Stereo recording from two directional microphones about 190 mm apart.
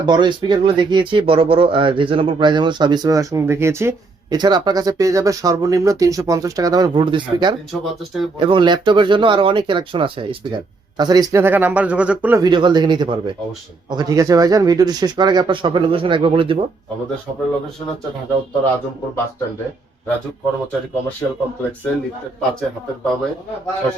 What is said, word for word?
বড় স্পিকারগুলো দেখিয়েছি, বড় বড় রিজনেবল প্রাইসের মধ্যে সব স্পিকার দেখিয়েছি। এছাড়া আপনার কাছে পেয়ে যাবে সর্বনিম্ন তিনশো পঞ্চাশ টাকা দামের ব্লুটুথ স্পিকার এবং ল্যাপটপের জন্য আরো অনেক কালেকশন আছে স্পিকার। তাছাড়া স্ক্রিনে থাকা নাম্বার যোগাযোগ করলে ভিডিও কল দেখে নিতে পারবে। অবশ্যই। ওকে, ঠিক আছে ভাইজান, ভিডিওটি শেষ করার আগে আপনার শপের লোকেশন একবার বলে দিব। আমাদের শপের লোকেশন হচ্ছে ঢাকা উত্তর আজমপুর বাস স্ট্যান্ডে রাজুক কর্মচারী কমার্শিয়াল কমপ্লেক্সে লিফটের পাঁচে হাতের বামে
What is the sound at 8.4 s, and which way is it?
Speech, 25° right (ahead or behind).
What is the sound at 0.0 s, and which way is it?
Speech, 25° right (ahead or behind).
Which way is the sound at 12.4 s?
25° right (ahead or behind).